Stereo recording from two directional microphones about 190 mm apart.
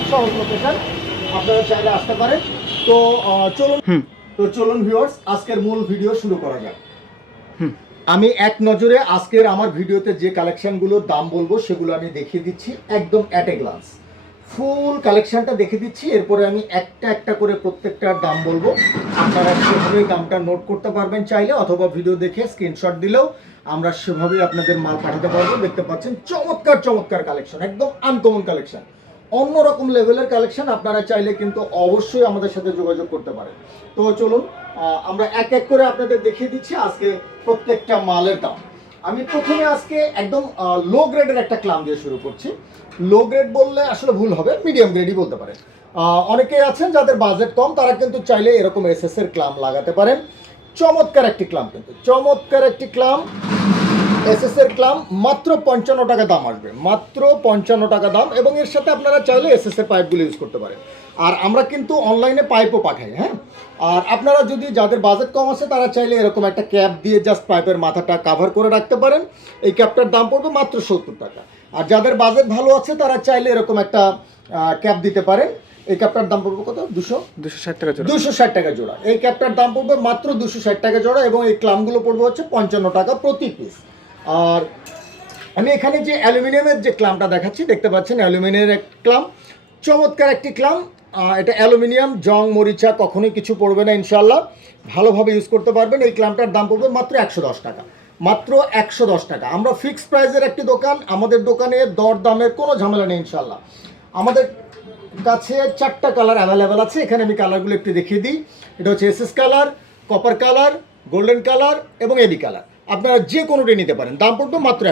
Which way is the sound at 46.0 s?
10° right (ahead or behind).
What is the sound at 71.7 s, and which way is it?
Speech, 40° right (ahead or behind).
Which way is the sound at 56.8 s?
60° right (ahead or behind).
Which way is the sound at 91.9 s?
55° right (ahead or behind).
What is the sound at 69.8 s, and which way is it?
Speech, 60° right (ahead or behind).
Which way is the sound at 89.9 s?
55° right (ahead or behind).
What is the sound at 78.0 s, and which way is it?
Speech, 35° right (ahead or behind).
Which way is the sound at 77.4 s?
5° right (ahead or behind).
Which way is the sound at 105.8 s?
30° right (ahead or behind).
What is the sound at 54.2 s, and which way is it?
Speech, 25° right (ahead or behind).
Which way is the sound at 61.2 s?
50° right (ahead or behind).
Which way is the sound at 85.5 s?
45° right (ahead or behind).